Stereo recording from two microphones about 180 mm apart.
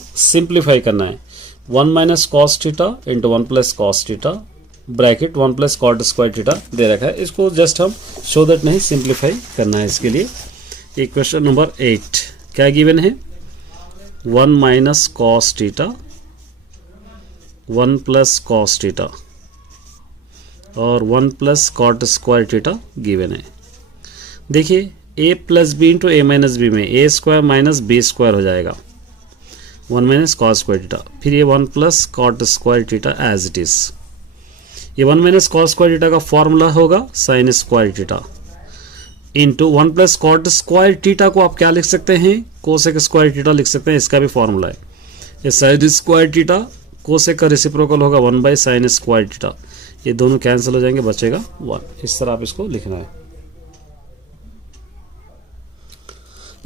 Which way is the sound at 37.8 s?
60° right (ahead or behind).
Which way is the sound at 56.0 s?
25° right (ahead or behind).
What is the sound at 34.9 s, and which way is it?
Speech, 60° right (ahead or behind).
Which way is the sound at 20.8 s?
70° right (ahead or behind).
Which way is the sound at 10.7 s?
60° right (ahead or behind).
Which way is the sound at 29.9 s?
65° right (ahead or behind).